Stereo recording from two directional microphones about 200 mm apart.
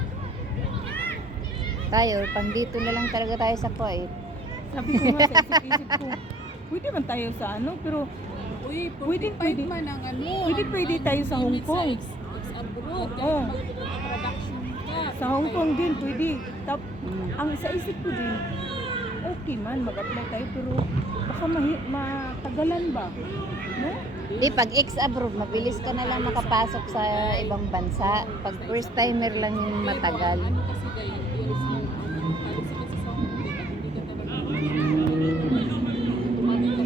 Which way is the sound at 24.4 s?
15° right (ahead or behind).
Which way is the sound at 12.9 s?
20° left (ahead or behind).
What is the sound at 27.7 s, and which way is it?
A woman's voice, 15° right (ahead or behind).